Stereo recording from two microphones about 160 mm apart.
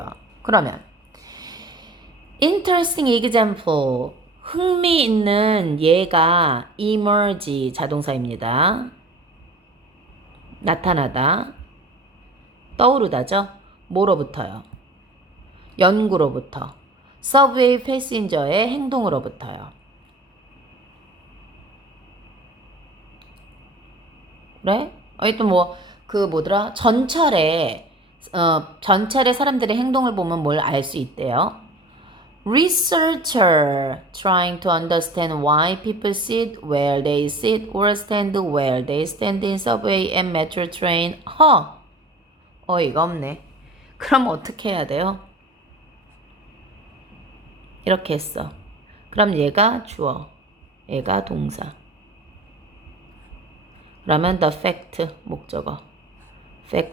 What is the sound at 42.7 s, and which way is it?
A woman's voice, 30° right (ahead or behind).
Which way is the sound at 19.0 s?
30° right (ahead or behind).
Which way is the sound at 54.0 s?
40° right (ahead or behind).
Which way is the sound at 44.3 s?
20° right (ahead or behind).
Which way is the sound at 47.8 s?
40° right (ahead or behind).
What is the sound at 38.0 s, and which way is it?
A woman's voice, 30° right (ahead or behind).